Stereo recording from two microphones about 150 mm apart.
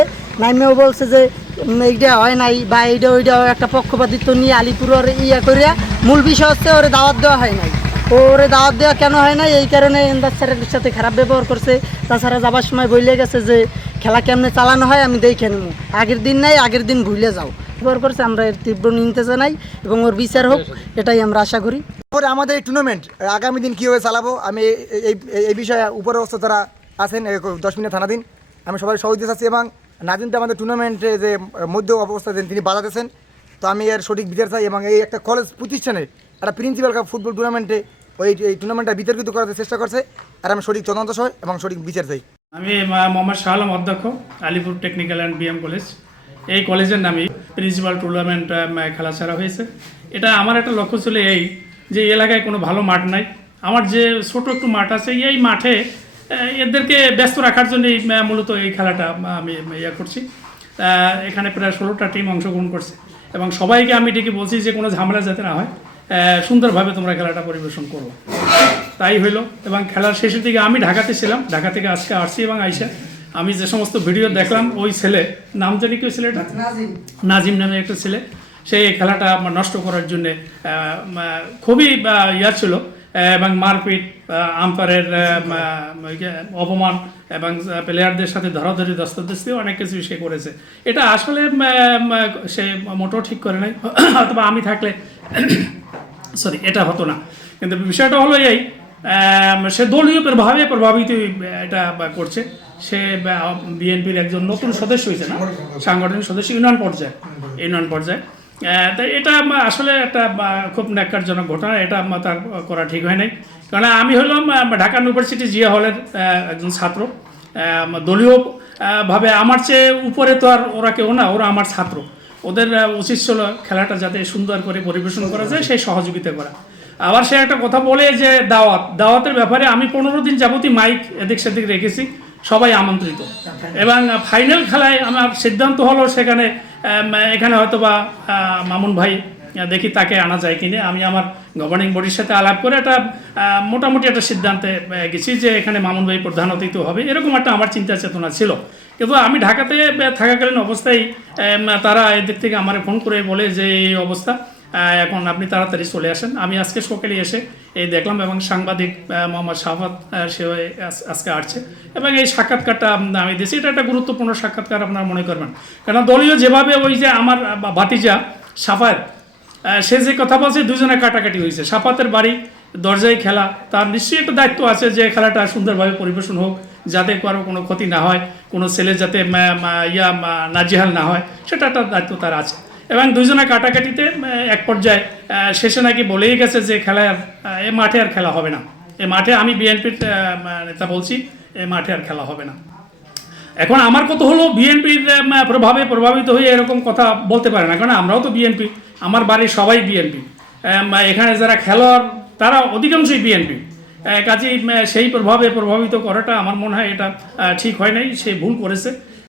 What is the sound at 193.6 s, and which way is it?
A man's voice, 10° right (ahead or behind).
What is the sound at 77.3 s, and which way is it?
A man's voice, 10° right (ahead or behind).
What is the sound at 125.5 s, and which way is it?
A man's voice, 15° right (ahead or behind).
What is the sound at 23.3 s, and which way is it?
Speech, 5° right (ahead or behind).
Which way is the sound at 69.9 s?
15° right (ahead or behind).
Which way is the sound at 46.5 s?
10° right (ahead or behind).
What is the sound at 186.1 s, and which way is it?
A man's voice, 10° right (ahead or behind).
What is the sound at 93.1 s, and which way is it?
Speech, 10° right (ahead or behind).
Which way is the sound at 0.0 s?
20° left (ahead or behind).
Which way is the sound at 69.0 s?
15° right (ahead or behind).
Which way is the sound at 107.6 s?
10° right (ahead or behind).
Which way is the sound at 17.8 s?
10° right (ahead or behind).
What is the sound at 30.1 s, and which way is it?
Speech, 10° right (ahead or behind).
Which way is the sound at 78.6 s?
10° right (ahead or behind).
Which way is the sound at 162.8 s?
10° right (ahead or behind).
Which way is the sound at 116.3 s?
10° right (ahead or behind).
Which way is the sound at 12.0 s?
10° left (ahead or behind).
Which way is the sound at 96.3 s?
10° right (ahead or behind).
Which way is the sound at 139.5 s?
10° right (ahead or behind).